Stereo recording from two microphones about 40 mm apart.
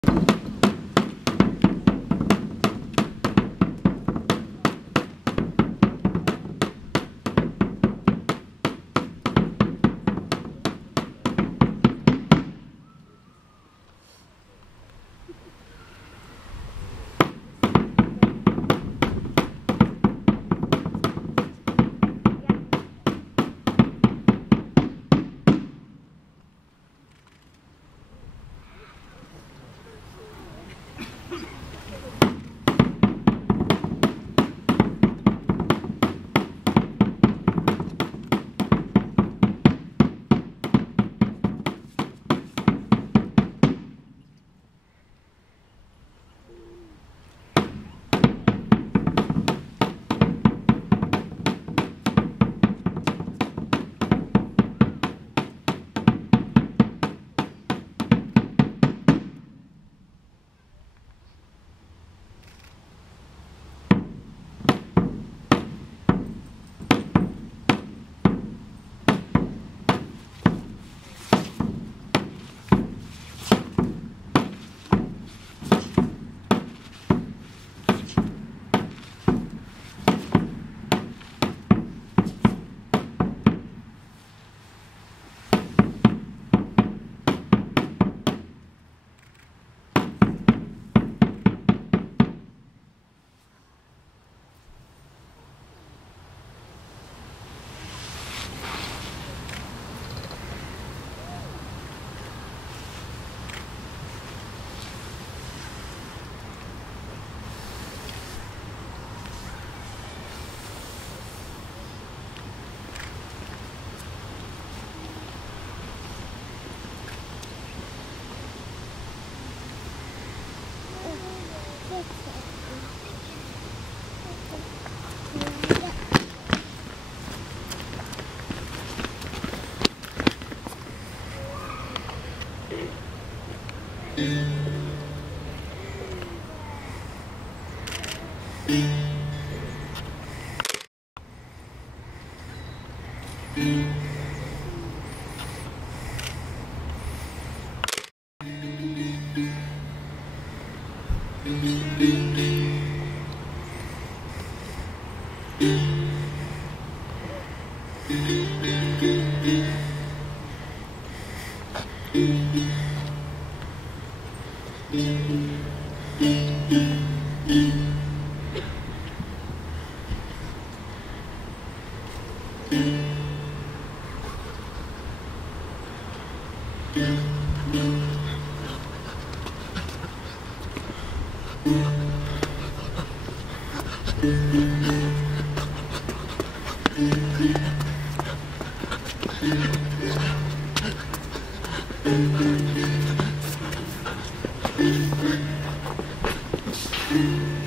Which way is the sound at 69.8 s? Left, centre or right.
Left.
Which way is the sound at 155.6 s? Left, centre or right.
Left.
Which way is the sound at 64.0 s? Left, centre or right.
Centre.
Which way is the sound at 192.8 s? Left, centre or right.
Centre.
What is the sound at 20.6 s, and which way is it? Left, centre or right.
Music, left.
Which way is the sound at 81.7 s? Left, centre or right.
Left.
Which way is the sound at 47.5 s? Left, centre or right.
Left.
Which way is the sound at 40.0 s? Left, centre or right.
Left.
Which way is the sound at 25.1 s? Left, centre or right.
Left.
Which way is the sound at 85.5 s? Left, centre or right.
Left.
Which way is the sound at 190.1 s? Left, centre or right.
Centre.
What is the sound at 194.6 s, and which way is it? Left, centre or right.
Music, left.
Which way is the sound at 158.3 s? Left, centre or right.
Left.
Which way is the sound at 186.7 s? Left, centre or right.
Centre.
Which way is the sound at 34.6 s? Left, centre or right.
Left.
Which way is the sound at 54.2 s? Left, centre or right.
Centre.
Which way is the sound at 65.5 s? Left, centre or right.
Left.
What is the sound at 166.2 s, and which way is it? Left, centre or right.
Music, left.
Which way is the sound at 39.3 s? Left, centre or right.
Left.